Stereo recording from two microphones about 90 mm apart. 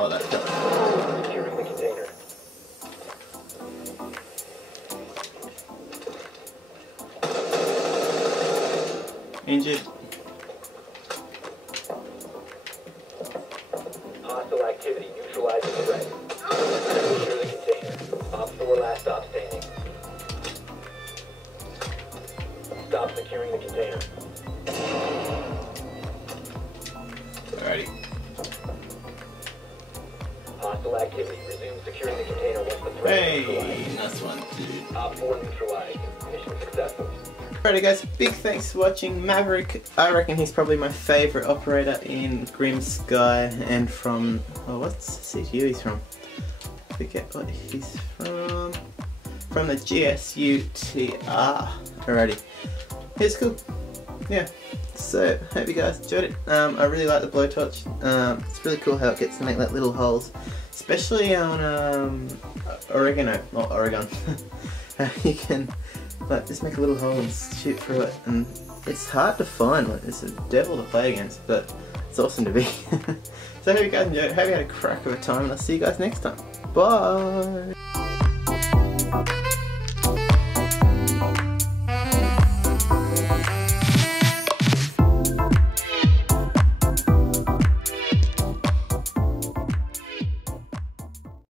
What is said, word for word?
Oh, that's good. Secure the container. Injured. Hostile activity. Neutralize the threat. Secure the container. Op four last stop standing. Stop securing the container. Alrighty. Hostile activity. Resume securing the container once the threat hey, is neutralized. Nice one, dude. Op four neutralized. Mission successful. Alrighty guys, big thanks for watching. Maverick, I reckon he's probably my favourite operator in Grim Sky and from, oh what's C T U he's from? I forget what he's from. From the G S U T R. Alrighty. He's cool. Yeah. So, hope you guys enjoyed it. Um, I really like the blowtorch. Um, it's really cool how it gets to make like little holes. Especially on um, oregano, not Oregon. You can like just make a little hole and shoot through it, and it's hard to find. Like it's a devil to play against, but it's awesome to be. So I hope you guys enjoyed it. Hope you had a crack of a time, and I'll see you guys next time. Bye.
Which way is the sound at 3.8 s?
Centre (ahead or behind).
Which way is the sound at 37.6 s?
40° left (ahead or behind).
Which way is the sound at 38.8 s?
60° left (ahead or behind).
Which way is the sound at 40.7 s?
40° left (ahead or behind).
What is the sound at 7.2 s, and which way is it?
Sewing machine, centre (ahead or behind).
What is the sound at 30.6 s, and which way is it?
Music, centre (ahead or behind).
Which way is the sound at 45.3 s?
40° left (ahead or behind).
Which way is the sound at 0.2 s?
Centre (ahead or behind).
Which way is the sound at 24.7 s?
5° right (ahead or behind).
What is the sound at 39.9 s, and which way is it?
Speech, 20° left (ahead or behind).